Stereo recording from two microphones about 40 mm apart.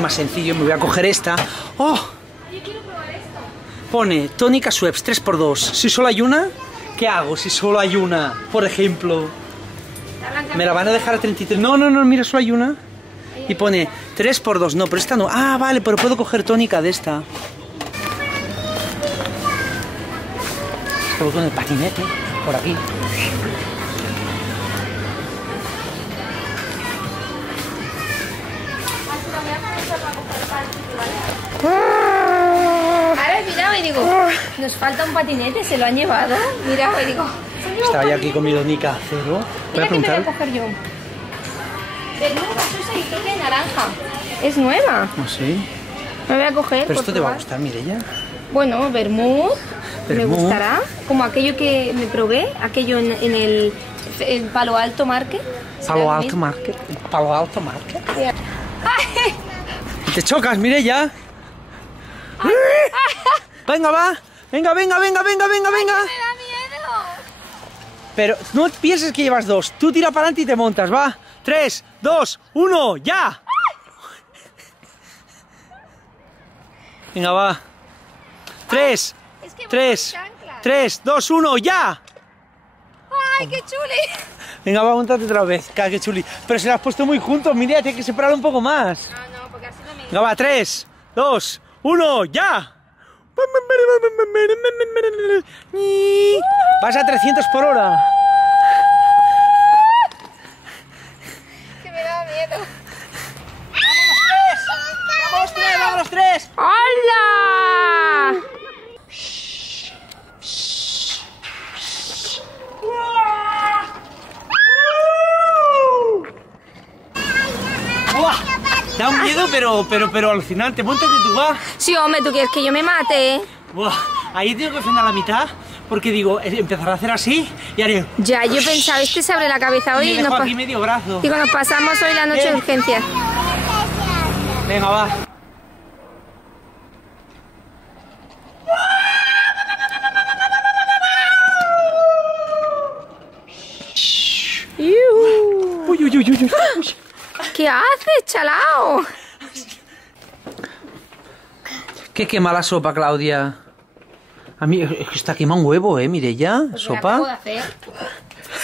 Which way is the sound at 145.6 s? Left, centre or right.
Centre.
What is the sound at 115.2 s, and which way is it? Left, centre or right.
Cat, centre.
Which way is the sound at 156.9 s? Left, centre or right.
Centre.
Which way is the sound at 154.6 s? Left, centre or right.
Right.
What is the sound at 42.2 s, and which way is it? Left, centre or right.
Music, centre.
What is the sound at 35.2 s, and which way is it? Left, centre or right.
A woman's voice, left.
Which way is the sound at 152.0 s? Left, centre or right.
Centre.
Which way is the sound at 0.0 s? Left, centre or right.
Centre.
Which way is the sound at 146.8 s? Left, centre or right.
Right.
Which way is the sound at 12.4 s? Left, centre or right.
Centre.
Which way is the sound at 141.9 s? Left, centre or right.
Centre.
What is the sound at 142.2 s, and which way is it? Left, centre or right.
Howl, centre.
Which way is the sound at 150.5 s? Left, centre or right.
Centre.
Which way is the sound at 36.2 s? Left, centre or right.
Centre.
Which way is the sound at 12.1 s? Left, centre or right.
Right.